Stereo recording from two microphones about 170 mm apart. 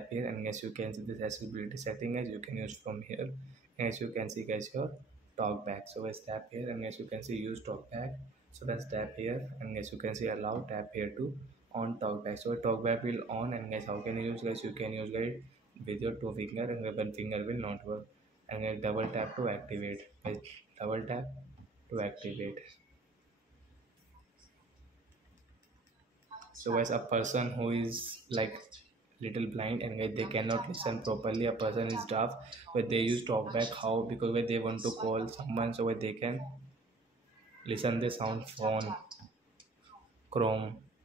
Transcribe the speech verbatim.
here, and as you can see, this accessibility setting as you can use from here. And as you can see guys, your talkback. So let's tap here, and as you can see, use talkback. So let's tap here, and as you can see, allow, tap here to on talkback. So talkback will on, and guys, how can you use guys? You can use guys with your two finger, and one finger will not work. And guys, double tap to activate. Guys, double tap to activate. So as a person who is like little blind and guys, they cannot listen properly, a person is deaf, where they use talkback, how? Because when they want to call someone, so where they can listen the sound from Chrome.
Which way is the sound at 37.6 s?
30° right (ahead or behind).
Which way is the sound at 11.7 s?
35° right (ahead or behind).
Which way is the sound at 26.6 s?
50° right (ahead or behind).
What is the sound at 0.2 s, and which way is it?
Speech, 45° right (ahead or behind).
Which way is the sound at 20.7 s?
40° right (ahead or behind).